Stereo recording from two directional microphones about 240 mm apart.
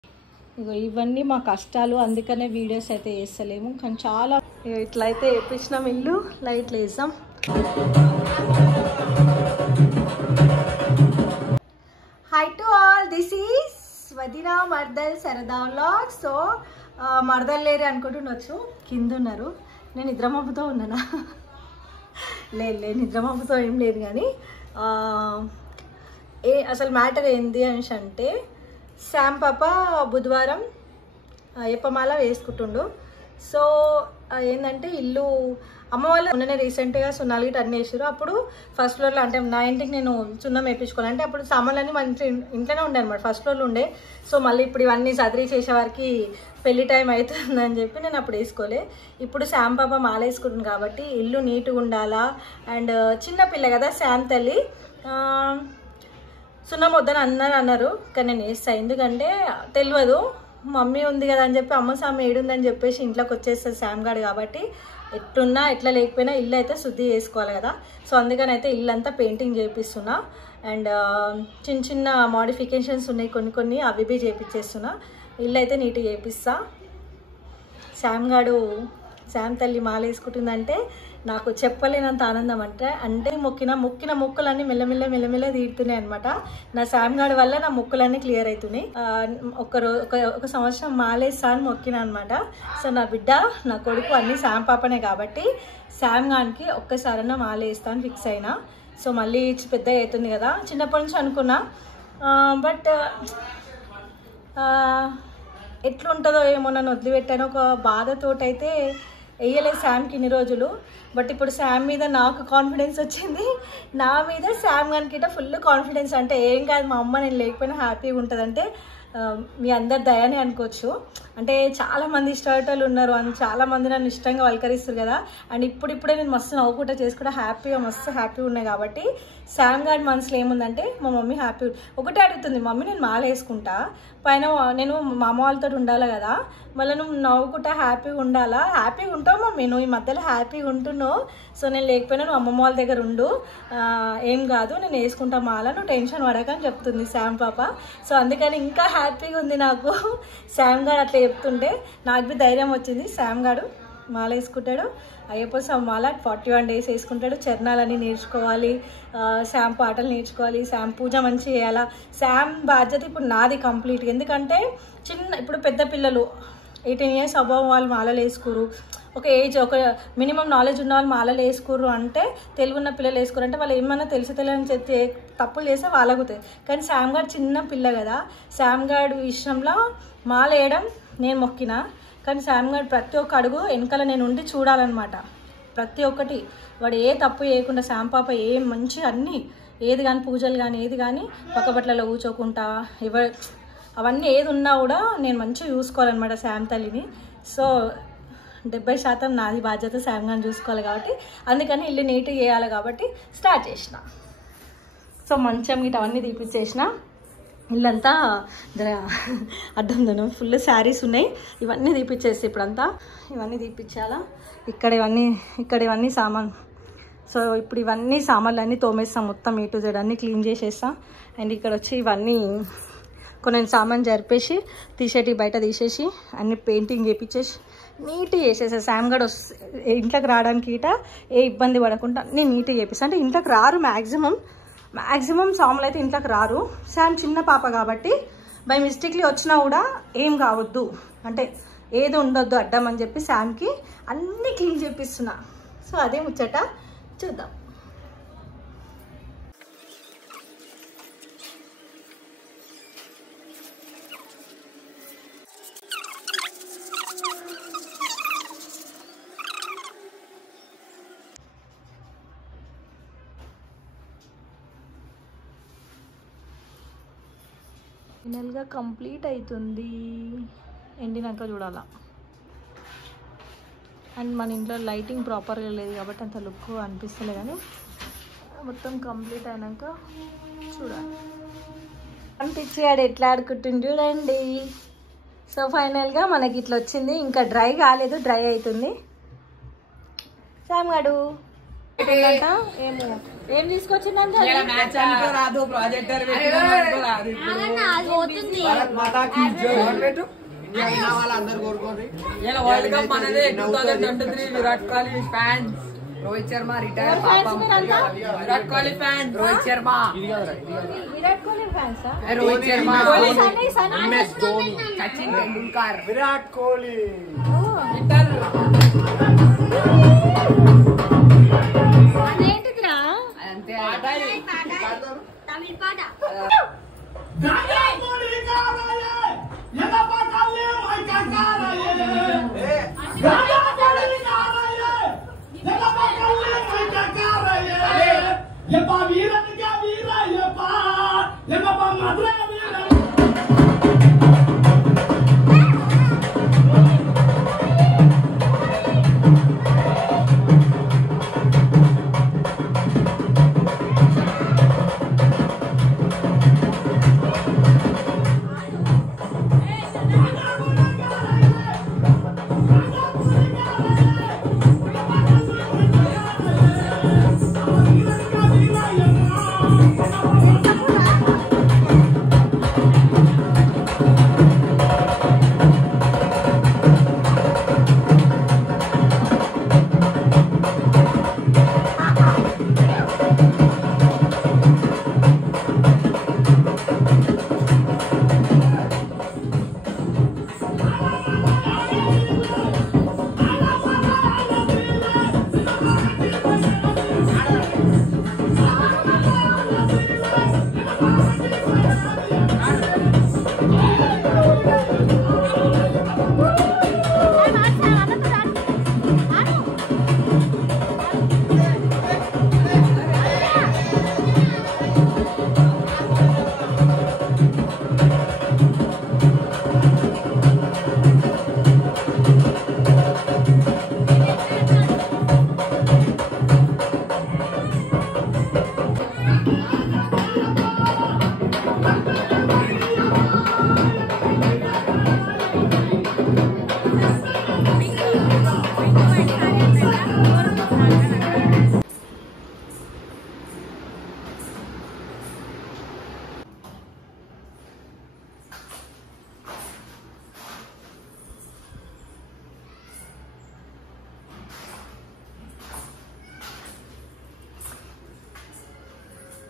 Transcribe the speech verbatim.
ఇగో ఇవన్నీ మా కష్టాలు, అందుకనే వీడియోస్ అయితే చేస్తలేము. కానీ చాలా ఇట్లయితే వేపించినాం ఇల్లు. లైట్లు వేసాం. High to all, this is వదినా మర్దల్ సరదా వ్లాగ్. సో మర్దలు లేరు అనుకుంటుండొచ్చు, కింద ఉన్నారు. నేను నిద్రమబ్బుతో ఉన్నానా? లేదు లేదు నిద్రమబ్బుతో ఏం లేదు. కానీ ఏ అసలు మ్యాటర్ ఏంది అనేసి అంటే, శామ్ పాప బుధవారం ఎప్పమాల వేసుకుంటుండు. సో ఏంటంటే ఇల్లు అమ్మ వాళ్ళు మొన్ననే రీసెంట్గా సున్నాలు గిట్ట అన్నీ వేసారు. అప్పుడు ఫస్ట్ ఫ్లోర్లో అంటే నా ఇంటికి నేను సున్నం వేయించుకోవాలి అంటే అప్పుడు సామాన్లన్నీ మన ఇంట్లో ఇంట్లోనే ఉండే అనమాట, ఫస్ట్ ఫ్లోర్లో ఉండే. సో మళ్ళీ ఇప్పుడు ఇవన్నీ సదరీ చేసే వారికి పెళ్లి టైం అవుతుందని చెప్పి నేను అప్పుడు వేసుకోలే. ఇప్పుడు శామ్ పాప మాల వేసుకుంటుంది కాబట్టి ఇల్లు నీట్గా ఉండాలా. అండ్ చిన్న పిల్ల కదా శామ్ తల్లి, సున్నం వద్దని అందరూ అన్నారు. కానీ నేను వేస్తాను, ఎందుకంటే తెలియదు మమ్మీ ఉంది కదా అని చెప్పి, అమ్మ సామి ఏడుందని చెప్పేసి ఇంట్లోకి వచ్చేస్తుంది శామ్ గాడు. కాబట్టి ఎట్లున్నా ఎట్లా లేకపోయినా ఇల్లు అయితే శుద్ధి చేసుకోవాలి కదా. సో అందుకని అయితే ఇల్లు అంతా పెయింటింగ్ చేపిస్తున్నా. అండ్ చిన్న చిన్న మోడిఫికేషన్స్ ఉన్నాయి కొన్ని కొన్ని, అవి బి చేపించేస్తున్నా. ఇల్లు అయితే నీట్గా చేపిస్తా. శామ్ గాడు శామ్ తల్లి మాల వేసుకుంటుందంటే నాకు చెప్పలేనంత ఆనందం. అంటే అంటే మొక్కిన మొక్కిన మొక్కులన్నీ మెల్లమెల్ల మెల్లమెల్ల తీరుతున్నాయి అనమాట. నా శామ్ గాడి వల్ల నా మొక్కులన్నీ క్లియర్ అవుతున్నాయి. ఒక రోజు ఒక ఒక సంవత్సరం మాలేస్తా అని మొక్కిన అనమాట. సో నా బిడ్డ నా కొడుకు అన్ని శామ్ పాపనే కాబట్టి శామ్ గానికి ఒక్కసారైనా మాలేస్తా అని ఫిక్స్ అయినా. సో మళ్ళీ పెద్దగా అవుతుంది కదా, చిన్నప్పటి నుంచి అనుకున్నా. బట్ ఎట్లుంటుందో ఏమో నన్ను వదిలిపెట్టాను ఒక బాధతోటైతే వేయలేదు శామ్కి ఇన్ని రోజులు. బట్ ఇప్పుడు శామ్ మీద నాకు కాన్ఫిడెన్స్ వచ్చింది, నా మీద శామ్ గానికిట ఫుల్ కాన్ఫిడెన్స్. అంటే ఏం కాదు, మా అమ్మ నేను లేకపోయినా హ్యాపీగా ఉంటుంది. అంటే మీ అందరి దయనే అనుకోవచ్చు. అంటే చాలామంది ఇష్టపడేటోళ్ళు ఉన్నారు అని చాలామంది నన్ను ఇష్టంగా వల్కరిస్తారు కదా. అండ్ ఇప్పుడు ఇప్పుడే నేను మస్తు నవ్వుకుంటా చేసుకుంటా హ్యాపీగా మస్తు హ్యాపీగా ఉన్నాయి. కాబట్టి శామ్ గారి మనసులో ఏముందంటే మా మమ్మీ హ్యాపీ ఒకటే అడుగుతుంది, మమ్మీ నేను మాల వేసుకుంటా పైన నేను మా అమ్మ వాళ్ళతో ఉండాలి కదా, మళ్ళీ నువ్వు నవ్వుకుంటా హ్యాపీగా ఉండాలా. హ్యాపీగా ఉంటావు మమ్మీ, నువ్వు ఈ మధ్యలో హ్యాపీగా ఉంటున్నావు. సో నేను లేకపోయినా నువ్వు అమ్మమ్మ వాళ్ళ దగ్గర ఉండు, ఏం కాదు నేను వేసుకుంటా మాల, నువ్వు టెన్షన్ పడకని చెప్తుంది శామ్ పాప. సో అందుకని ఇంకా హ్యాపీగా ఉంది నాకు. శామ్ గారు అట్లా చెప్తుంటే నాకు బి ధైర్యం వచ్చింది. శామ్ గారు మాల వేసుకుంటాడు, అయ్యప్ప స్వామి మాల ఫార్టీ వన్ డేస్ వేసుకుంటాడు. చరణాలన్నీ నేర్చుకోవాలి, శామ్ పాటలు నేర్చుకోవాలి, శామ్ పూజ మంచిగా చేయాలా. శామ్ బాధ్యత ఇప్పుడు నాది కంప్లీట్గా. ఎందుకంటే చిన్న ఇప్పుడు పెద్ద పిల్లలు ఎయిటీన్ ఇయర్స్ అబవ్ వాళ్ళు మాలలు వేసుకోరు, ఒక ఏజ్ ఒక మినిమం నాలెడ్జ్ ఉన్న వాళ్ళు మాలలు వేసుకోరు. అంటే తెలుగున్న పిల్లలు వేసుకోరు అంటే వాళ్ళు ఏమన్నా తెలిసి తెలియని తప్పులు చేస్తే వాళ్ళకుతాయి. కానీ శామ్ గారు చిన్న పిల్ల కదా, శామ్ గారు విషయంలో మాల వేయడం నేను మొక్కిన. కానీ శామ్ గారు ప్రతి ఒక్క అడుగు వెనకాల నేను ఉండి చూడాలన్నమాట. ప్రతి ఒక్కటి వాడు ఏ తప్పు చేయకుండా శామ్ పాప ఏం మంచి అన్నీ ఏది కానీ పూజలు కానీ ఏది కానీ పక్కబట్లలో కూర్చోకుండా ఎవరు అవన్నీ ఏది ఉన్నా కూడా నేను మంచిగా చూసుకోవాలన్నమాట శామ్ తల్లిని. సో డెబ్బై శాతం నాది బాధ్యత శామ్ గారిని చూసుకోవాలి కాబట్టి అందుకని ఇల్లు నీట్గా చేయాలి కాబట్టి స్టార్ట్ చేసిన. సో మంచం గిట్ట అవన్నీ తీపిచ్చేసిన. ఇల్లంతా అడ్డం ఫుల్ శారీస్ ఉన్నాయి, ఇవన్నీ తీపిచ్చేసి ఇప్పుడంతా ఇవన్నీ తీపిచ్చాలా. ఇక్కడ ఇవన్నీ ఇక్కడ ఇవన్నీ సామాన్. సో ఇప్పుడు ఇవన్నీ సామాన్లు అన్నీ తోమేస్తాం, మొత్తం ఏ టు జెడ్ అన్నీ క్లీన్ చేసేస్తాం. అండ్ ఇక్కడ వచ్చి ఇవన్నీ కొన్ని సామాన్ జరిపేసి తీసేటి బయట తీసేసి అన్ని పెయింటింగ్ చేపించేసి నీట్గా చేసేసా. శామ్ గడ్ వస్తే ఇంట్లోకి రావడానికి ఇట ఏ ఇబ్బంది పడకుండా అన్నీ నీట్గా చేపిస్తాను. అంటే ఇంట్లోకి రారు మ్యాక్సిమం మ్యాక్సిమం సాములు అయితే ఇంట్లోకి రారు. శామ్ చిన్న పాప కాబట్టి బై మిస్టేక్లీ వచ్చినా కూడా ఏం కావద్దు, అంటే ఏది ఉండొద్దు అడ్డం అని చెప్పి శామ్కి అన్నీ క్లీన్ చేపిస్తున్నా. సో అదే ముచ్చట చూద్దాం. ఫైనల్గా కంప్లీట్ అవుతుంది. ఎండినాక చూడాలా. అండ్ మన ఇంట్లో లైటింగ్ ప్రాపర్గా లేదు కాబట్టి అంత లుక్ అనిపిస్తలే, కానీ మొత్తం కంప్లీట్ అయినాక చూడాలి. అనిపించాడు ఎట్లా ఆడుకుంటుంది చూడండి. సో ఫైనల్గా మనకి ఇట్లా వచ్చింది. ఇంకా డ్రై కాలేదు, డ్రై అవుతుంది. సామ్గాడు ఏమో ఏం తీసుకొచ్చిందంటే Virat Kohli fans, Rohit Sharma retire, Virat Kohli fans, Rohit Sharma Virat Kohli fans, Rohit Sharma, MS Dhoni, Sachin Tendulkar, Virat Kohli అదేంటిదిరా అంతే తమిళ పాట.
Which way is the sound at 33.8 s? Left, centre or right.
Left.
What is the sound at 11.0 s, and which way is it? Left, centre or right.
Music, right.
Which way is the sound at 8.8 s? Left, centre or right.
Right.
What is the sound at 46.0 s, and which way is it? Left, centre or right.
A woman's voice, left.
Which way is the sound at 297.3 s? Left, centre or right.
Centre.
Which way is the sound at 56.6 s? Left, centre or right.
Left.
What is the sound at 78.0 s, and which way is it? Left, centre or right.
A woman's voice, centre.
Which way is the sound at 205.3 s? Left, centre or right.
Centre.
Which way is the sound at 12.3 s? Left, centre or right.
Centre.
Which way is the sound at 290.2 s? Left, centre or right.
Centre.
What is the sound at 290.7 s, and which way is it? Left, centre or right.
Speech, centre.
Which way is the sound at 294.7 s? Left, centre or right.
Centre.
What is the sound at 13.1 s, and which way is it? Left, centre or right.
A woman's voice, centre.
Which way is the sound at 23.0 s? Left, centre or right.
Centre.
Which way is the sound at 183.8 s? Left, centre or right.
Left.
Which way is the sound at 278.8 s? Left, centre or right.
Centre.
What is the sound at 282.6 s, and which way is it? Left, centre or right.
A woman's voice, centre.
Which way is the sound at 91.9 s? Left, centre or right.
Left.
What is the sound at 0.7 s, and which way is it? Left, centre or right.
A woman's voice, centre.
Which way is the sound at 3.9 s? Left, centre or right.
Centre.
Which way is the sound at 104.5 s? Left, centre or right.
Left.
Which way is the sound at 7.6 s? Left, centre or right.
Centre.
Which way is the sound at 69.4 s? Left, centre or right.
Left.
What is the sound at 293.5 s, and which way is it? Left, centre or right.
A woman's voice, centre.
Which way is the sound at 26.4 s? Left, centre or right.
Centre.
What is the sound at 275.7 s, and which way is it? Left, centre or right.
Speech, centre.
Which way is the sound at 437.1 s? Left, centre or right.
Centre.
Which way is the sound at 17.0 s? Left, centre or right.
Centre.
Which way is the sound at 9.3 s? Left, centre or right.
Centre.